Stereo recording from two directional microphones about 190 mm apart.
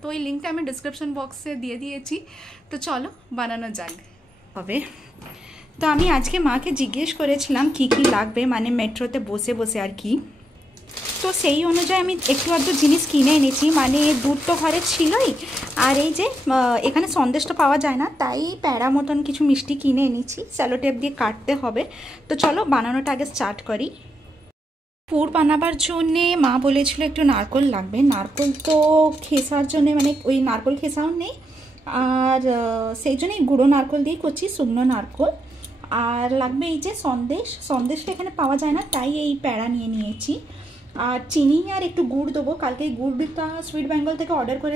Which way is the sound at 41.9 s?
25° right (ahead or behind).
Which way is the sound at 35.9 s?
30° right (ahead or behind).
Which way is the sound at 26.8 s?
30° right (ahead or behind).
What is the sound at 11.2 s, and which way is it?
Speech, 5° right (ahead or behind).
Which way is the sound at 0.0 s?
5° left (ahead or behind).